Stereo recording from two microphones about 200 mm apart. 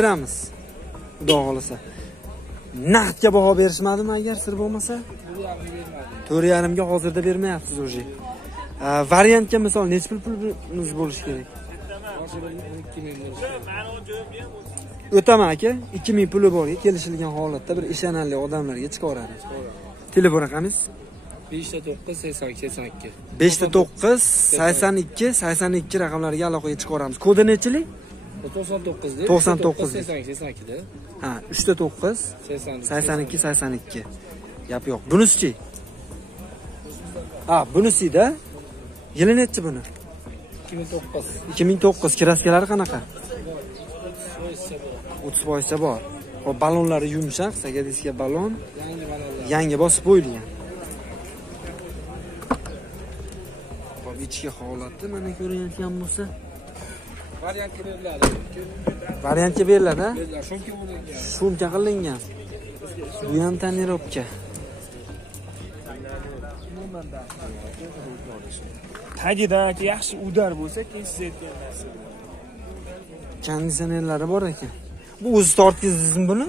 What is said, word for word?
beramiz. Xudo xolasa. Naqdga baho berishmadimi agar sir bo'lmasa? to'rt yarim ga hozirda bermayapsiz o'zi. Variantga misol necha pul pulimiz bo'lishi kerak? O'taman aka, ikki ming puli bor, kelishilgan holatda bir ishonarli odamlarga chiqaradi. Telefon raqamingiz? besh to'qqiz sakson ikki sakson ikki. besh to'qqiz sakson ikki sakson ikki raqamlarga aloqaga chiqaramiz. Kodi nechilik? to'qson to'qqiz deb. to'qson to'qqiz sakson ikki sakson ikki da. Ha, uch to'qqiz sakson ikki sakson ikki. Gap yo'q. Bunisi-chi? Ha, bunisi-da. Yili nechi buni? ikki ming to'qqiz. ikki ming to'qqiz kiraskalari qanaqa? o'ttiz foiz bor. Xo'p, ballonlari yumshoq, sagadiska ballon. Yangi ballonlar. Yangi bosib qo'yilgan. Xo'p, ichki holati mana ko'rayotgan bo'lsa, variantga beriladi. Variantga beriladi, ha? Shumka qilingan. Shumka qilingan. Bu ham tonirovka. Tagida yaxshi udar bo'lsa, keyin siz aytgan narsa. Konditsionerlari bor ekan. Bu o'zi tortgazdingizmi buni?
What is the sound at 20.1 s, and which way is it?
A man's voice, 10° left (ahead or behind).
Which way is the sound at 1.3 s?
5° left (ahead or behind).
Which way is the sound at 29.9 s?
60° right (ahead or behind).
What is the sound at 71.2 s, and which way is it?
Speech, 30° right (ahead or behind).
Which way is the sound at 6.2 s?
Centre (ahead or behind).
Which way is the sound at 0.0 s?
Centre (ahead or behind).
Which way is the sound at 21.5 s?
55° right (ahead or behind).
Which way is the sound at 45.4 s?
10° right (ahead or behind).